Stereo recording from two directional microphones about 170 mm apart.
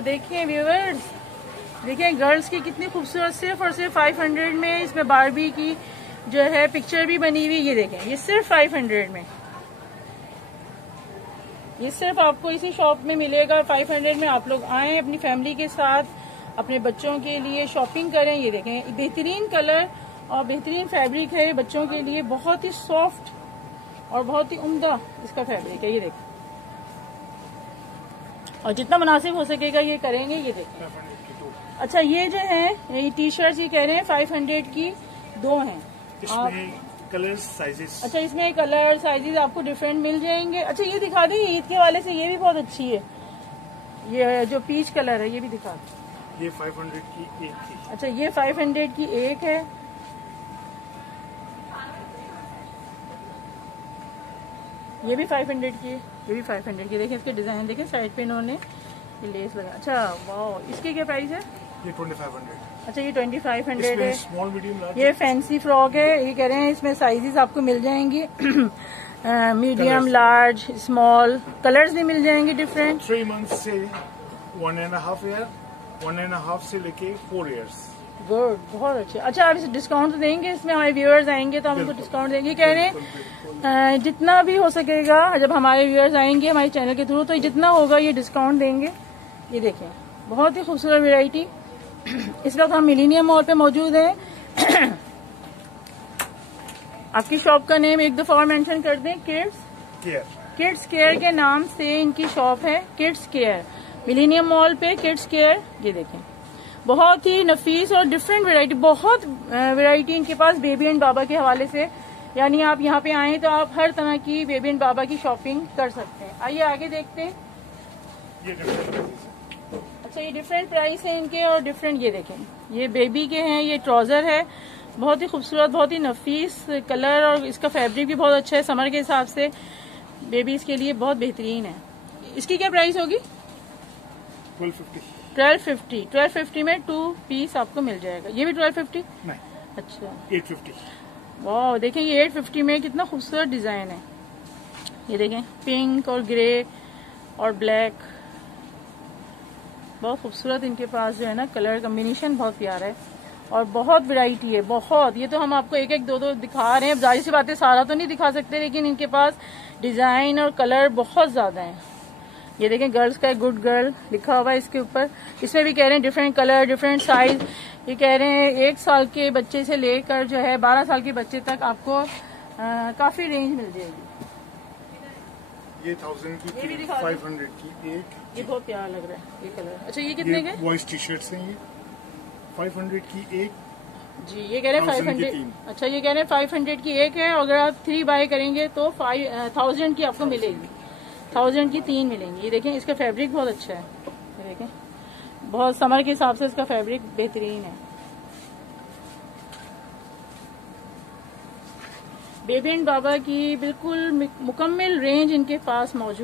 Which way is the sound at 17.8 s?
30° right (ahead or behind).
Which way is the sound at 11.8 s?
25° right (ahead or behind).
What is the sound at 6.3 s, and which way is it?
Speech, centre (ahead or behind).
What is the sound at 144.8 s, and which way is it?
A woman's voice, 5° left (ahead or behind).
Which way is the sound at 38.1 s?
35° right (ahead or behind).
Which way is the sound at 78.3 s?
5° left (ahead or behind).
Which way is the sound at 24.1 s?
25° right (ahead or behind).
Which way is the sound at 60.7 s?
5° left (ahead or behind).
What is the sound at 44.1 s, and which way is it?
Speech, 10° left (ahead or behind).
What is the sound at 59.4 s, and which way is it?
Speech, 20° left (ahead or behind).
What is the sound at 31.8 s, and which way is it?
Speech, 15° right (ahead or behind).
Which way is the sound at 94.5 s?
25° left (ahead or behind).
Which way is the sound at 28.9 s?
10° right (ahead or behind).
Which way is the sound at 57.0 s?
30° left (ahead or behind).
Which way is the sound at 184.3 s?
Centre (ahead or behind).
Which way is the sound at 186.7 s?
Centre (ahead or behind).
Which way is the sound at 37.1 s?
50° right (ahead or behind).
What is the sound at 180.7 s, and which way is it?
Speech, 60° right (ahead or behind).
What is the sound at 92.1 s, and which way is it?
Speech, 20° left (ahead or behind).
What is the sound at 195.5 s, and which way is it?
Speech, 10° right (ahead or behind).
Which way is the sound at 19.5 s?
25° right (ahead or behind).